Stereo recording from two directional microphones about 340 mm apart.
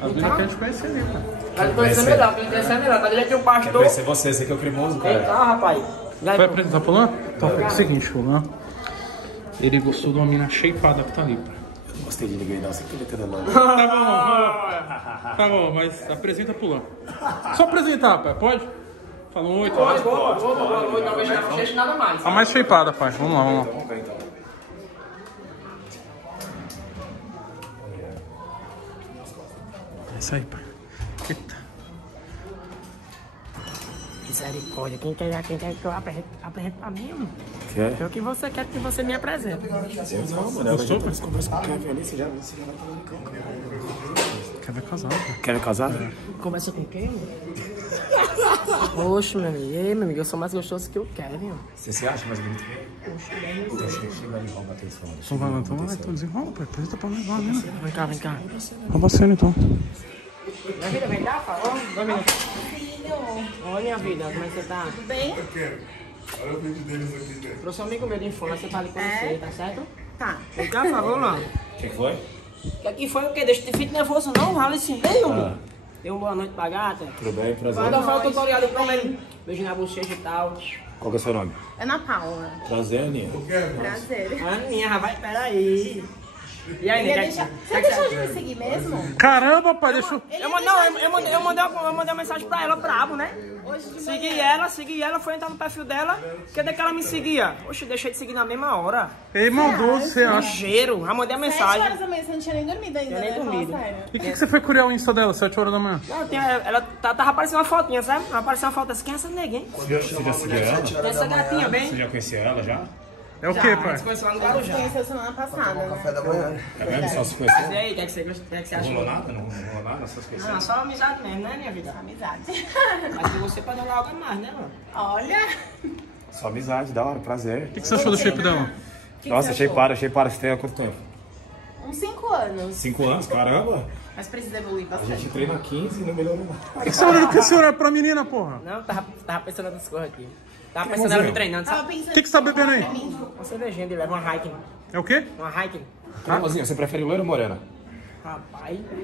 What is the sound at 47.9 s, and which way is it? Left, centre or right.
Chuckle, centre.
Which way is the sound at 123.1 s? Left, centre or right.
Centre.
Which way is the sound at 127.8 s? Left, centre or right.
Centre.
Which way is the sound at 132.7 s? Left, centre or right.
Right.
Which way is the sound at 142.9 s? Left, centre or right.
Centre.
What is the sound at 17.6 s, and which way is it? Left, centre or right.
Speech, centre.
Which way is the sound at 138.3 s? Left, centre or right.
Centre.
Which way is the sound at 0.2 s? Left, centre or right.
Centre.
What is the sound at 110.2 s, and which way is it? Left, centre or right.
Speech, right.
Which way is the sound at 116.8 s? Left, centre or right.
Right.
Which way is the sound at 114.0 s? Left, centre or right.
Right.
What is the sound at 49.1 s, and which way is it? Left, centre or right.
Speech, centre.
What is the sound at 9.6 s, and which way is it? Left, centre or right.
Speech, centre.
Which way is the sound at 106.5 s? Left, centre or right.
Centre.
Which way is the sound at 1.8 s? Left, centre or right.
Centre.